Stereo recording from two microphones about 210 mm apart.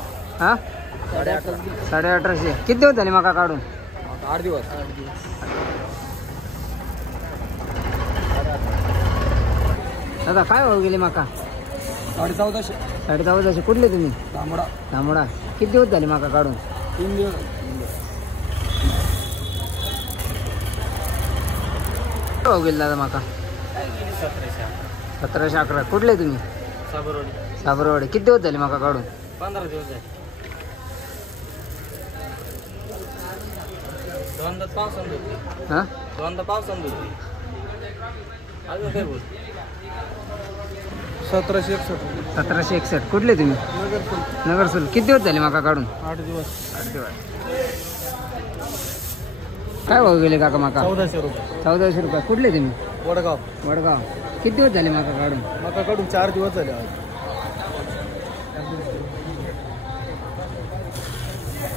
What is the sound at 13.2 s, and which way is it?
Speech, 50° left (ahead or behind).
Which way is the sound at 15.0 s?
55° left (ahead or behind).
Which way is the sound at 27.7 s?
Centre (ahead or behind).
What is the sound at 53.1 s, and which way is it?
Speech, 20° right (ahead or behind).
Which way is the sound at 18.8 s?
30° left (ahead or behind).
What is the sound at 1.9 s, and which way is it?
Speech, 10° right (ahead or behind).